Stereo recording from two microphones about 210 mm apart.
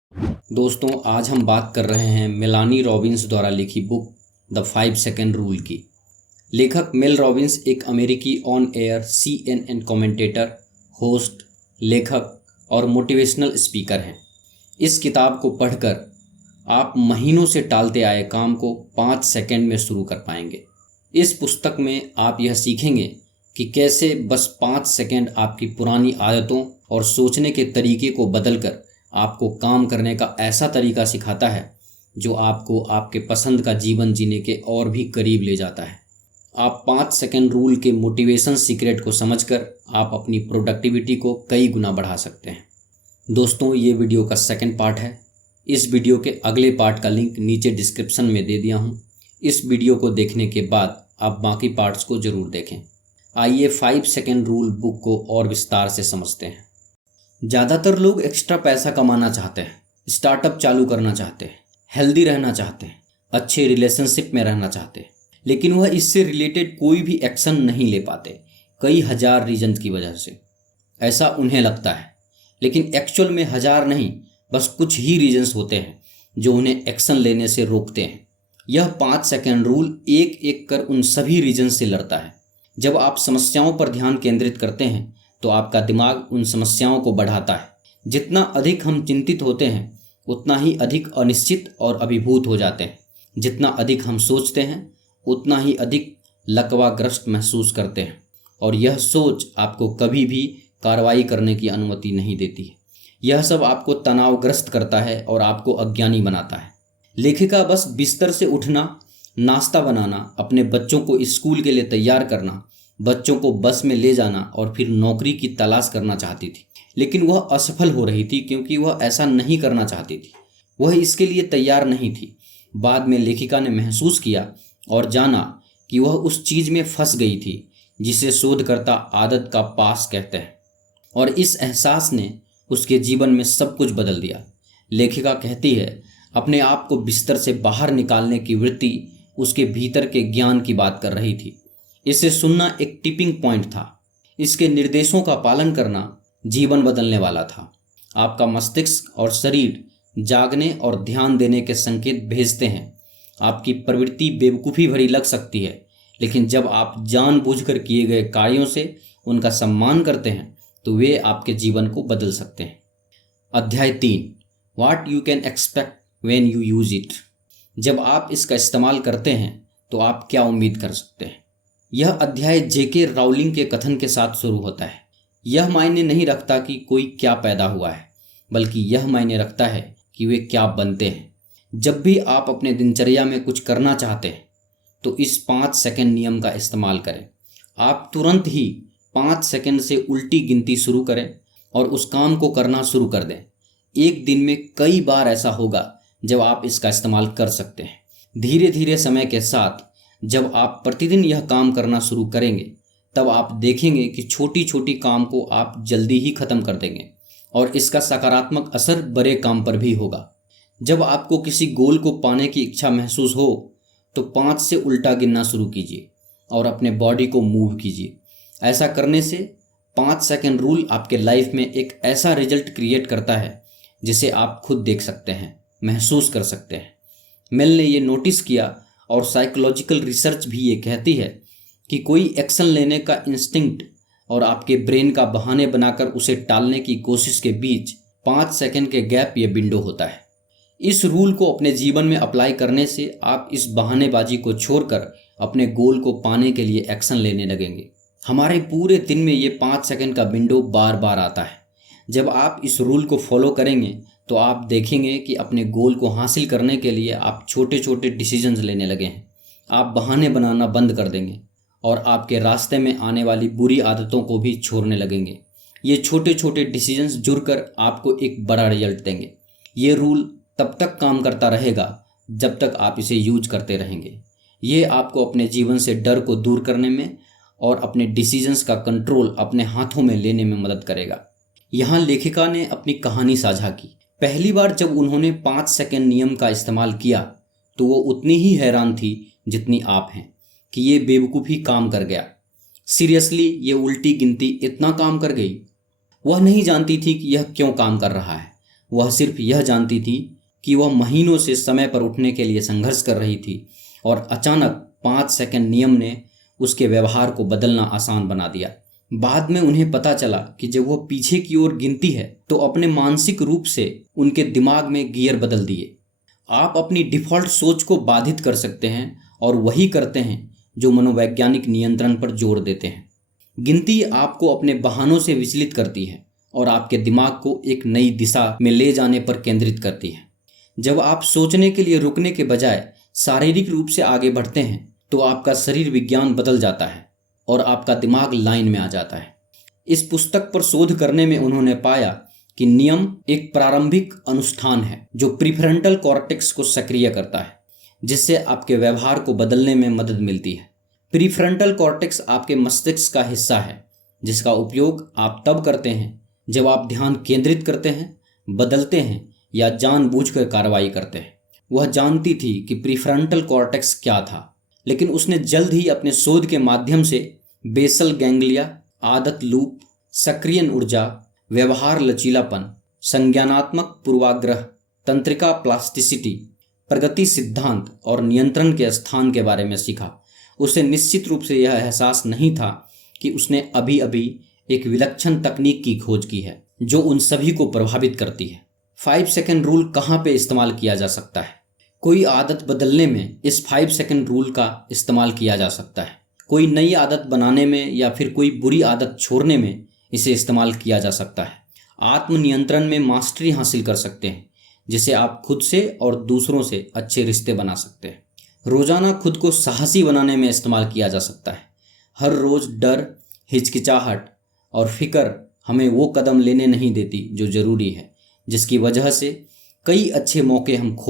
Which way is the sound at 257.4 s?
60° right (ahead or behind).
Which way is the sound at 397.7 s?
60° right (ahead or behind).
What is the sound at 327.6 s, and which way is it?
Speech, 60° right (ahead or behind).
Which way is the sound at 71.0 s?
60° right (ahead or behind).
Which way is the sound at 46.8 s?
60° right (ahead or behind).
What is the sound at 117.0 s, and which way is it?
Speech, 60° right (ahead or behind).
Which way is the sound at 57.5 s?
60° right (ahead or behind).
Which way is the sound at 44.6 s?
60° right (ahead or behind).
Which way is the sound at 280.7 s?
60° right (ahead or behind).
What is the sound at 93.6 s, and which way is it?
Speech, 60° right (ahead or behind).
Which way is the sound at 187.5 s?
60° right (ahead or behind).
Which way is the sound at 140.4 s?
60° right (ahead or behind).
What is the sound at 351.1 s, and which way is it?
Speech, 60° right (ahead or behind).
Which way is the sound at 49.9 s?
60° right (ahead or behind).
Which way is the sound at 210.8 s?
60° right (ahead or behind).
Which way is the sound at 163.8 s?
60° right (ahead or behind).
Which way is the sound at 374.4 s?
60° right (ahead or behind).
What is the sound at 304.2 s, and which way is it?
Speech, 60° right (ahead or behind).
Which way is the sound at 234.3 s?
60° right (ahead or behind).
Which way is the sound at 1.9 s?
60° right (ahead or behind).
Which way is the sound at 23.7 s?
60° right (ahead or behind).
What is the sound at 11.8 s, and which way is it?
Speech, 60° right (ahead or behind).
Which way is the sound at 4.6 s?
60° right (ahead or behind).